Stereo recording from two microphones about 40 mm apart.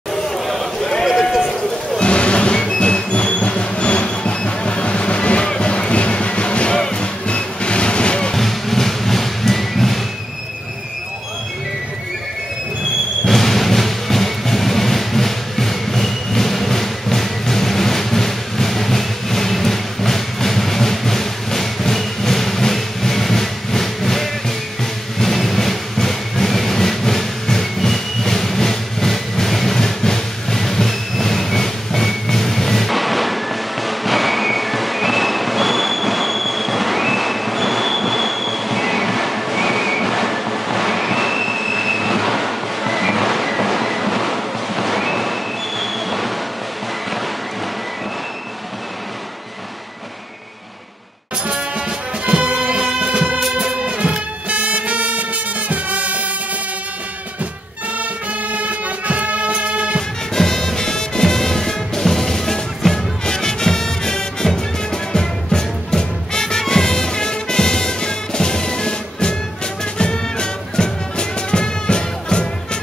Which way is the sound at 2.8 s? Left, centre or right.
Left.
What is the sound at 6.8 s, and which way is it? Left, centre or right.
Music, left.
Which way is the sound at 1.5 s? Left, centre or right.
Left.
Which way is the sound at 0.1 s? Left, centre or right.
Centre.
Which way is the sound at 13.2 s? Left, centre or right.
Centre.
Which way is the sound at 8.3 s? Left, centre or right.
Centre.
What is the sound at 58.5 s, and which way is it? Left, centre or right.
Music, right.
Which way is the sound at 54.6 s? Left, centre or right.
Right.